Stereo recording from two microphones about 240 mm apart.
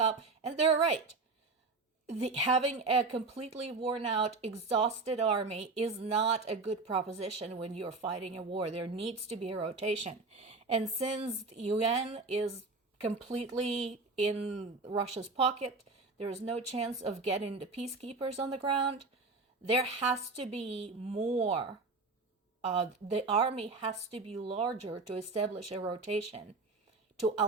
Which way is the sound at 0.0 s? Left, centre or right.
Right.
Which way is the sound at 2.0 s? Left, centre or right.
Right.